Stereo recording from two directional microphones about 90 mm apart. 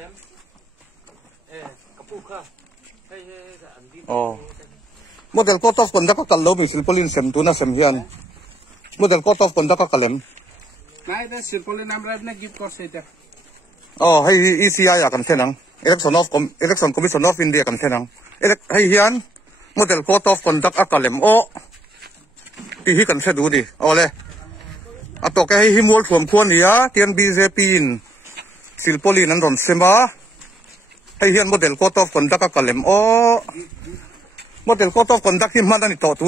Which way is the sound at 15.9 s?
50° left (ahead or behind).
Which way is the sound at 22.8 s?
25° left (ahead or behind).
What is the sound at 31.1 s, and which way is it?
A man's voice, 30° left (ahead or behind).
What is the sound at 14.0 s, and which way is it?
Speech, 45° left (ahead or behind).